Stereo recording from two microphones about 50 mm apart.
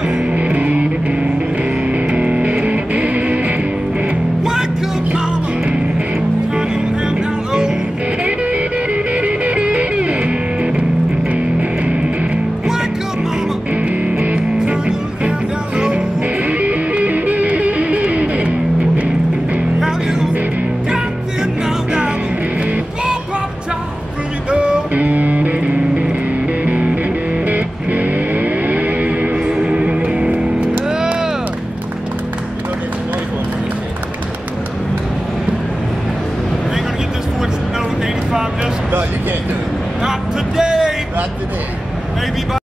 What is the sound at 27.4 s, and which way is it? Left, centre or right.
Music, right.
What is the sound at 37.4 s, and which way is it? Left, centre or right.
Vehicle, centre.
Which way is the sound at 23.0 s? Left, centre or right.
Centre.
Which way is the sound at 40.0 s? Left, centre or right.
Centre.